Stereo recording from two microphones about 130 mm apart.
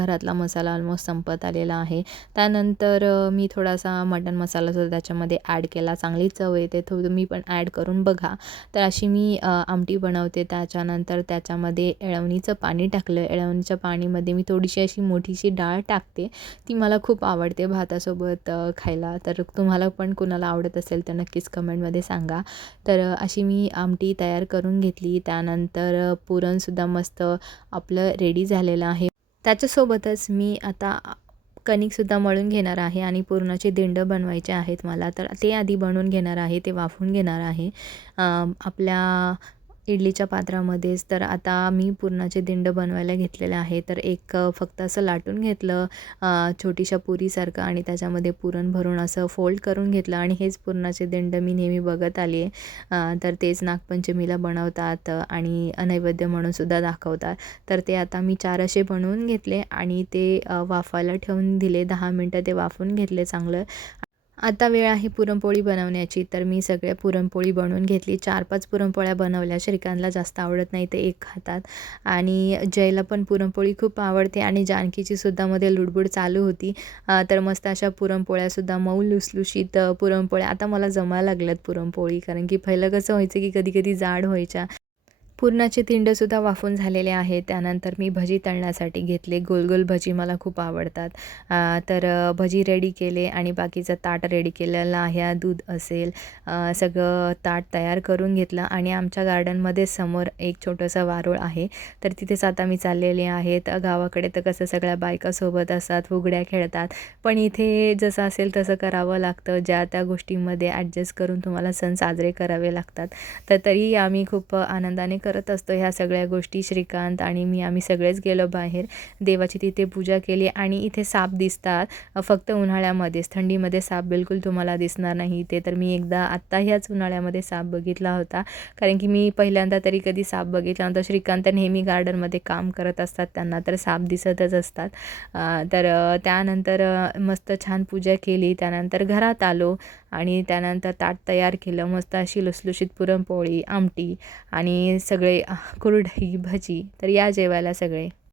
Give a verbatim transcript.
घरातला मसाला ऑलमोस्ट संपत आलेला आहे. त्यानंतर मी थोडासा मटण मसाला सुद्धा त्याच्यामध्ये ॲड केला. चांगली चव येते, तो तुम्ही पण ॲड करून बघा. तर अशी मी आमटी बनवते. त्याच्यानंतर त्याच्यामध्ये येळवणीचं पाणी टाकलं. येळवणीच्या पाणीमध्ये मी थोडीशी अशी मोठीशी डाळ टाकते. ती मला खूप आवडते भातासोबत खायला. तर तुम्हाला पण कुणाला आवडत असेल तर नक्कीच कमेंटमध्ये सांगा. तर अशी मी आमटी तयार करून घेतली. त्यानंतर पुरणसुद्धा मस्त आपलं रेडी झालेलं आहे. त्याच्यासोबतच मी आता कणिकसुद्धा मळून घेणार आहे आणि पुरणाचे दिंड बनवायचे आहेत मला. तर ते आधी बनवून घेणार आहे, ते वाफवून घेणार आहे आपल्या इडलीच्या पात्रामध्येच. तर आता मी पुरणाचे दिंड बनवायला घेतलेले आहे. तर एक फक्त असं लाटून घेतलं छोटीशा पुरीसारखं आणि त्याच्यामध्ये पुरण भरून असं फोल्ड करून घेतलं. आणि हेच पुरणाचे दिंड मी नेहमी बघत आली आहे. तर तेच नागपंचमीला बनवतात आणि नैवेद्य म्हणून सुद्धा दाखवतात. तर ते आता मी चार असे बनवून घेतले आणि ते वाफायला ठेवून दिले. दहा मिनटं ते वाफवून घेतले चांगलं. आता वेळ आहे पुरणपोळी बनवण्याची. तर मी सगळ्या पुरणपोळी बनवून घेतली. चार पाच पुरणपोळ्या बनवल्या. श्रीकांतला जास्त आवडत नाही, ते एक खातात. आणि जयला पण पुरणपोळी खूप आवडते आणि जानकीची सुद्धा मध्ये लुडबुड चालू होती. तर मस्त अशा पुरणपोळ्यासुद्धा मऊ लुसलुशीत पुरणपोळ्या आता मला जमायला लागल्यात पुरणपोळी. कारण की पहिलं कसं व्हायचं की कधी कधी जाड व्हायच्या. पुरणाचे तिंडसुद्धा वाफून झालेले आहेत. त्यानंतर मी भजी तळण्यासाठी घेतले. गोल गोल भजी मला खूप आवडतात. तर भजी रेडी केले आणि बाकीचं ताट रेडी केलेलं आहे. दूध असेल सगळं ताट तयार करून घेतलं. आणि आमच्या गार्डनमध्ये समोर एक छोटंसं वारूळ आहे. तर तिथेच आता मी चाललेले आहेत. गावाकडे तर कसं सगळ्या बायकासोबत असतात, फुगड्या खेळतात. पण इथे जसं असेल तसं करावं लागतं. ज्या त्या गोष्टींमध्ये ॲडजस्ट करून तुम्हाला सण साजरे करावे लागतात. तर तरी आम्ही खूप आनंदाने करत असतो ह्या सगळ्या गोष्टी. श्रीकांत आणि मी आम्ही सगळेच गेलो बाहेर. देवाची तिथे पूजा केली. आणि इथे साप दिसतात फक्त उन्हाळ्यामध्येच, थंडीमध्ये साप बिलकुल तुम्हाला दिसणार नाही इथे. तर मी एकदा आत्ता ह्याच उन्हाळ्यामध्ये साप बघितला होता. कारण की मी पहिल्यांदा तरी कधी साप बघितला नव्हता. श्रीकांत नेहमी गार्डनमध्ये काम करत असतात, त्यांना तर साप दिसतच असतात. तर त्यानंतर मस्त छान पूजा केली. त्यानंतर घरात आलो आणि त्यानंतर ताट तयार केलं. मस्त अशी लुसलुशीत पुरणपोळी, आमटी आणि सगळे कुरडई, भजी. तर या जेवायला सगळे.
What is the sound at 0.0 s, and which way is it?
A woman's voice, 40° right (ahead or behind).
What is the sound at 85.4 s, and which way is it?
Speech, 30° right (ahead or behind).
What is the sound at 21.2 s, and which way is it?
Speech, 40° right (ahead or behind).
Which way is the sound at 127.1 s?
20° right (ahead or behind).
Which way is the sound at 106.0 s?
20° right (ahead or behind).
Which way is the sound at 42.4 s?
35° right (ahead or behind).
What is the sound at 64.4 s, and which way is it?
Speech, 35° right (ahead or behind).